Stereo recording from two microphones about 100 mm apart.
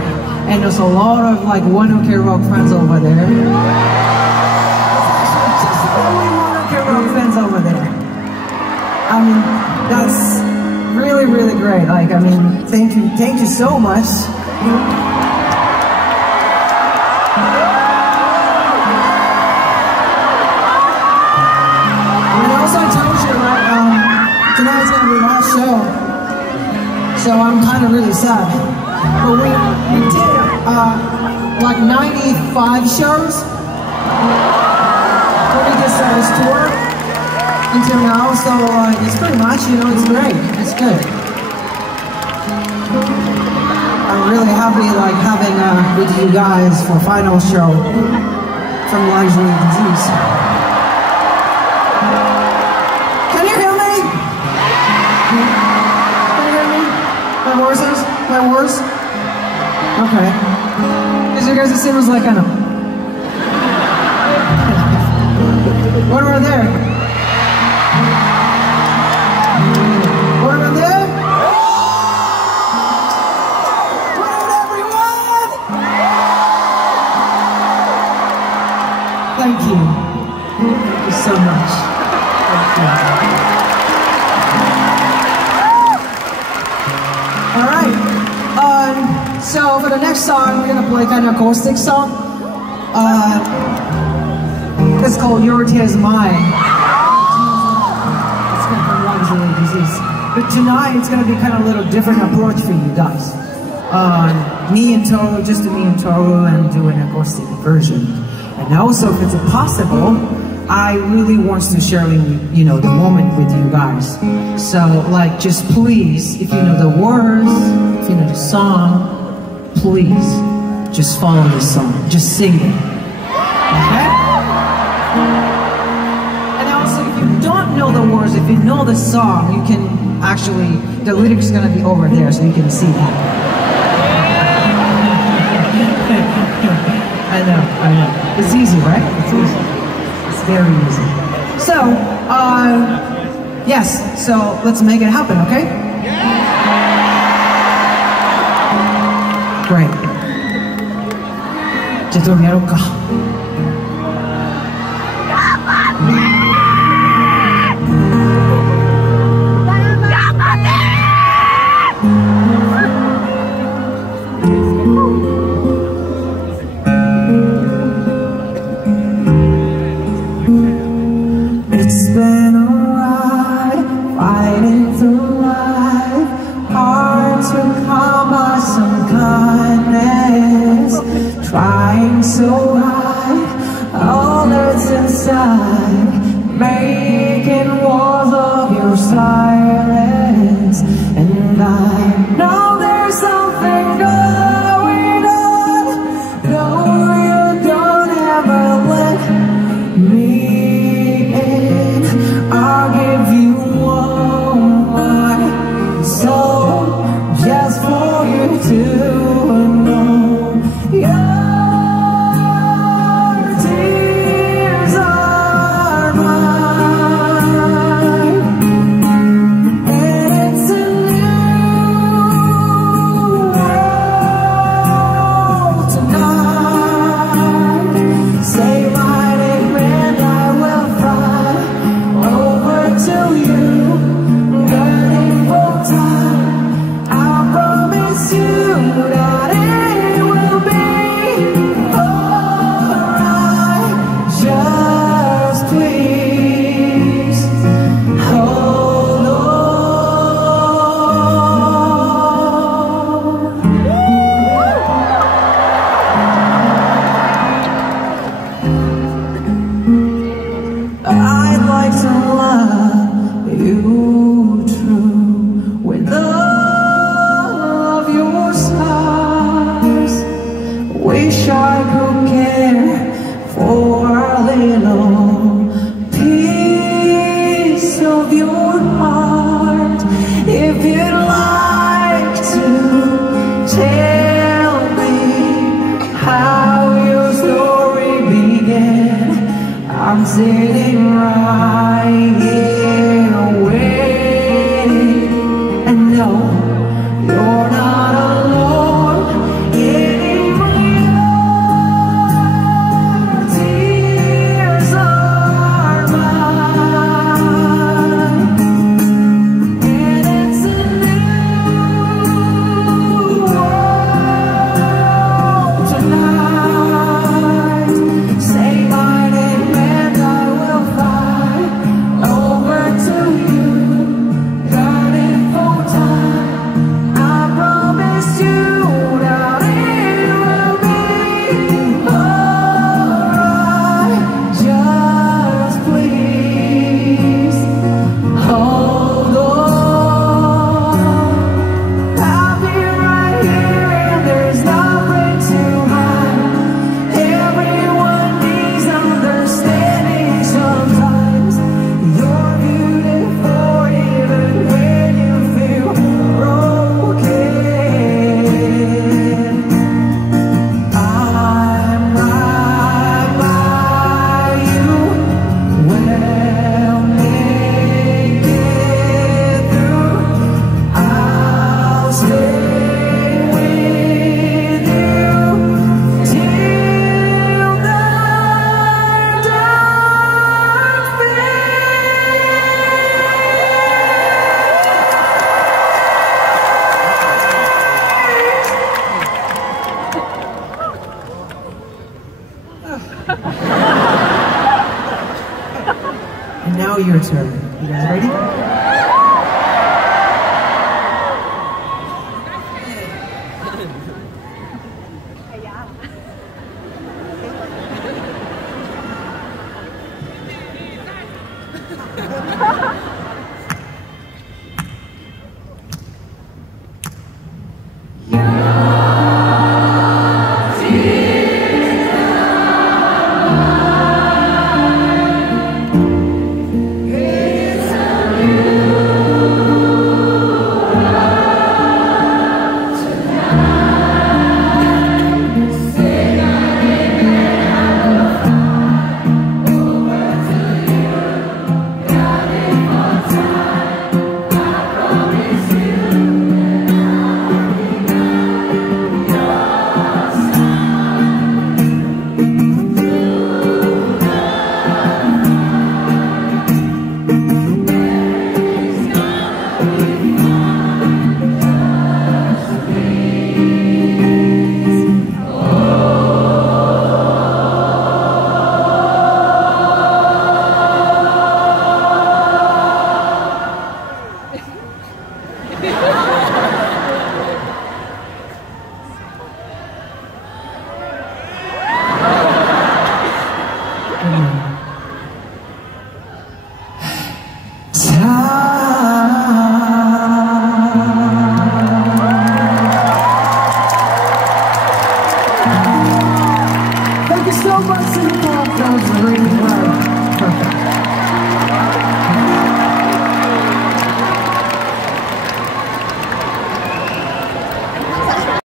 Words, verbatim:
And there's a lot of like one Ok Rock fans over there. There's actually just only one Ok Rock fans over there. I mean, that's really, really great. Like, I mean, thank you, thank you so much. And also I told you, right, um, tonight's gonna be the last show, so I'm kind of really sad. But we, we did uh, like ninety-five shows when we did this tour until now, so uh, it's pretty much, you know, it's great, it's good. I'm really happy like having uh, with you guys for final show from Luxury Disease. Can you hear me? Can you hear me? My voices? My words? Okay. Because you guys, it seems like I know. What about there? What about there? What about everyone? Thank you. Thank you so much. Thank you. Alright. Um, so for the next song, we're gonna play kind of acoustic song. Uh, it's called Your Tears Mine. It's gonna come Luxury Disease. But tonight it's gonna be kind of a little different approach for you guys. Uh, me and Toru, just me and Toru, and do an acoustic version. And also, if it's possible, I really want to share, you know, the moment with you guys. So, like, just please, if you know the words, if you know the song, please, just follow the song. Just sing it. Okay? And also, if you don't know the words, if you know the song, you can actually, the lyrics is gonna be over there, so you can see that. I know, I know. It's easy, right? It's easy. It's very easy. So, uh, yes, so let's make it happen, okay? Great. じゃあ、どうやろうか。It's been a ride, fighting through life, hard to come by some kindness, trying so hard, all that's inside, making walls of your silence. And I know there's something going on, no, you don't ever let me. I'll give you one more soul just for you to know. Your tears are mine, and it's a new world tonight. Say my name and I will fly over to you, running for time. I promise you that it will be alright. Just please hold on. I'd like to love you true with all of your scars. Wish I could care for a little piece of your heart. If you'd like to tell me how your story began, I'm sitting right here waiting. And no, you're not alone in my heart. Tears are mine, and it's a new world tonight. Say my name and I will fly over to you. Got it for time. I promise you that it will be alright. Just please hold on. I'll be right here and there's nothing to hide. Everyone needs understanding sometimes. You're beautiful even when you feel broken. I'm right by you. We'll make it through. I'll stay with you till the dark fades. And now your turn. You guys ready? Thank you so much, City Pop. That was really fun. Perfect.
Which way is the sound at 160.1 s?
15° right (ahead or behind).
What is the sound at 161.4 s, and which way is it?
Music, centre (ahead or behind).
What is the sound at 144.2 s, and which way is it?
A woman's voice, 50° right (ahead or behind).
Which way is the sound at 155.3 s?
30° right (ahead or behind).